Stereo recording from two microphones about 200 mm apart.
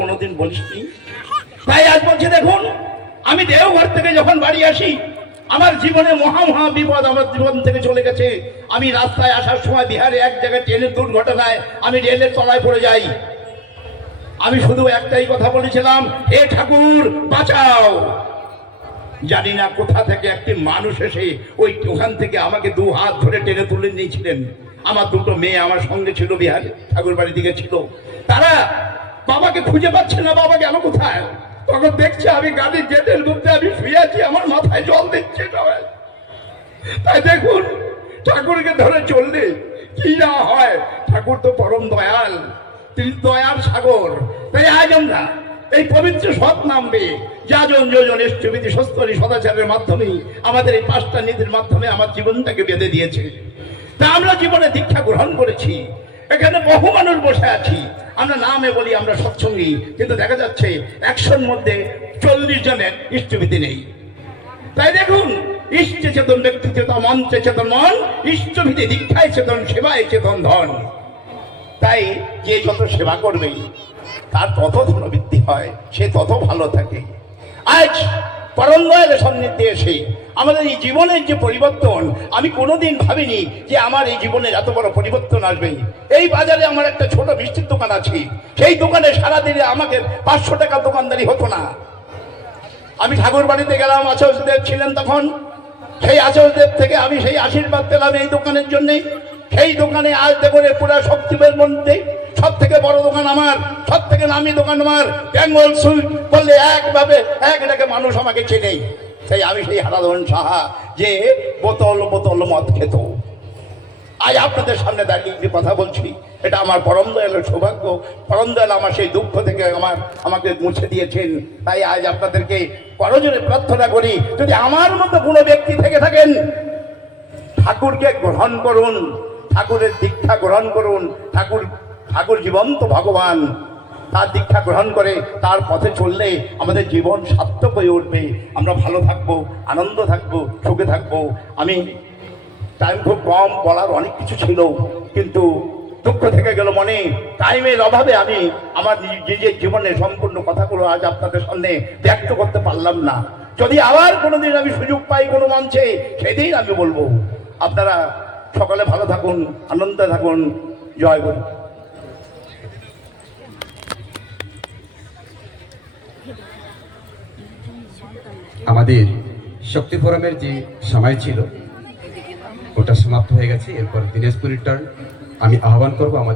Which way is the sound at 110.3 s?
15° right (ahead or behind).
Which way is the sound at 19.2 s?
65° right (ahead or behind).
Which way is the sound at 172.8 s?
65° right (ahead or behind).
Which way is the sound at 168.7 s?
65° right (ahead or behind).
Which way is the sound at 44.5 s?
65° right (ahead or behind).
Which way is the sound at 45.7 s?
65° right (ahead or behind).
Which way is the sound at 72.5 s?
25° right (ahead or behind).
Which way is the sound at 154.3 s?
15° right (ahead or behind).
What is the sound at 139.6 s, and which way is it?
A man's voice, 20° right (ahead or behind).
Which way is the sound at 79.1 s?
15° right (ahead or behind).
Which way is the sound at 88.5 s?
15° right (ahead or behind).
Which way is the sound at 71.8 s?
40° right (ahead or behind).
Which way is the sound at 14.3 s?
65° right (ahead or behind).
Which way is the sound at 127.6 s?
15° right (ahead or behind).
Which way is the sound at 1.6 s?
60° right (ahead or behind).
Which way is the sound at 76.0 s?
15° right (ahead or behind).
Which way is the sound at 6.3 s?
65° right (ahead or behind).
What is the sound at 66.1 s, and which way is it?
A man's voice, 65° right (ahead or behind).